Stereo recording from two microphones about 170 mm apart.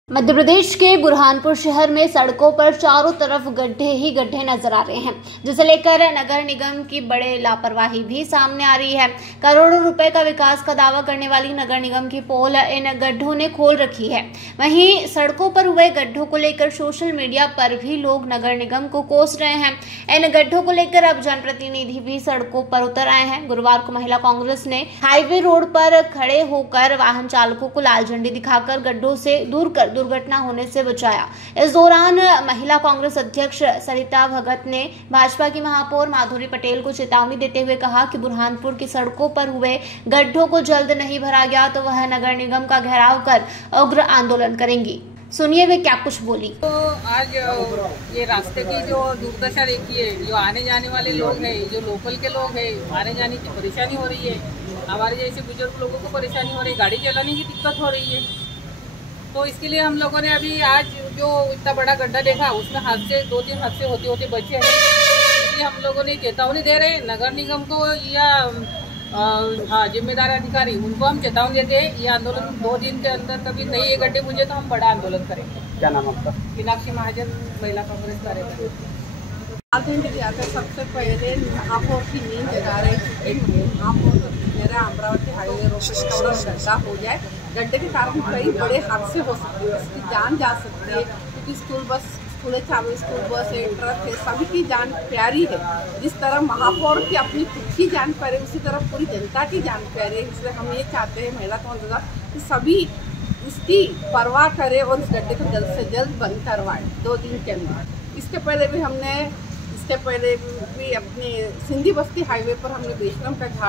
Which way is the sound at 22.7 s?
40° right (ahead or behind).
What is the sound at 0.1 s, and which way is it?
A woman's voice, 25° right (ahead or behind).